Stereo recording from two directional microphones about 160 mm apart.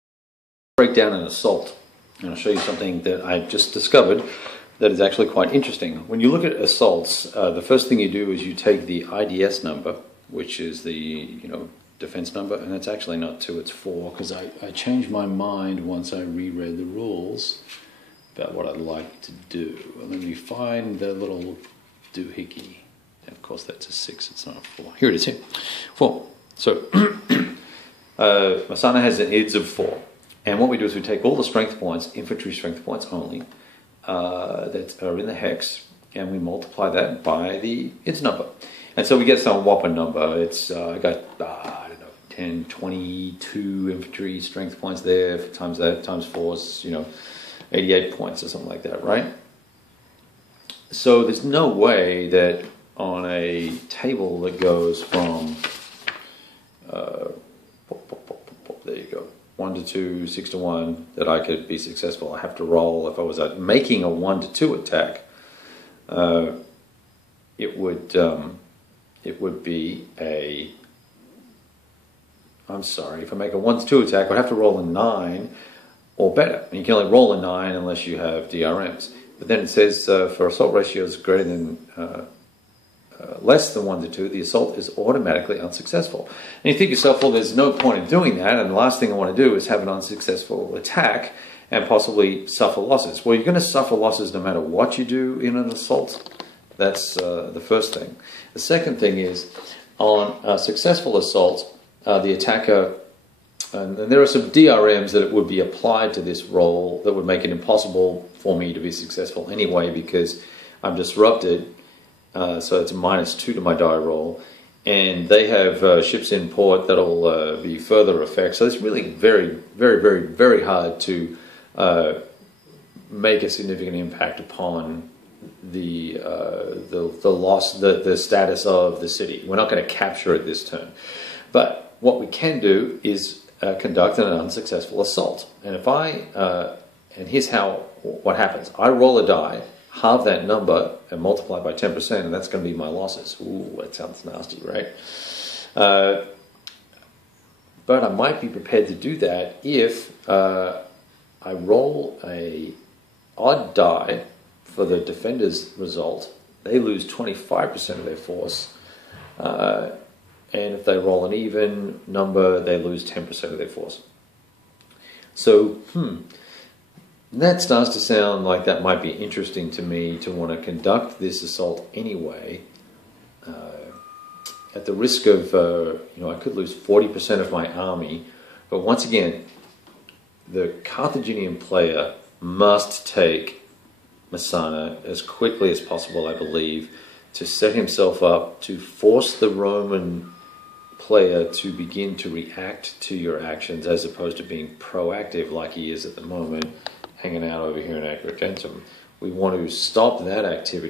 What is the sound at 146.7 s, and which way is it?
Tick-tock, 20° left (ahead or behind).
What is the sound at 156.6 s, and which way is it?
Speech, 15° left (ahead or behind).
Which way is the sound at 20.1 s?
50° left (ahead or behind).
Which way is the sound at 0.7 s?
10° left (ahead or behind).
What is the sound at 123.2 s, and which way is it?
Speech, 20° left (ahead or behind).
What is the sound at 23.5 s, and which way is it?
Speech, 45° left (ahead or behind).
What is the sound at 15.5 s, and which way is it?
Speech, 55° left (ahead or behind).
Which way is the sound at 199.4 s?
25° left (ahead or behind).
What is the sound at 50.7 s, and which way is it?
Speech, 5° left (ahead or behind).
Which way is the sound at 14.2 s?
30° left (ahead or behind).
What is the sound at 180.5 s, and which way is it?
Speech, 15° left (ahead or behind).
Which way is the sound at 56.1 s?
55° left (ahead or behind).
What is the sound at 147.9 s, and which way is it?
Speech, 20° left (ahead or behind).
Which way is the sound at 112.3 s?
20° left (ahead or behind).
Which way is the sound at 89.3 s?
10° left (ahead or behind).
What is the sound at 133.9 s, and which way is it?
Speech, 20° left (ahead or behind).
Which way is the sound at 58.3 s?
15° left (ahead or behind).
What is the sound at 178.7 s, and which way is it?
Speech, 20° left (ahead or behind).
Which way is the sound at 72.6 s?
15° left (ahead or behind).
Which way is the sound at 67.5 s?
15° left (ahead or behind).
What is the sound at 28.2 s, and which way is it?
Speech, 15° left (ahead or behind).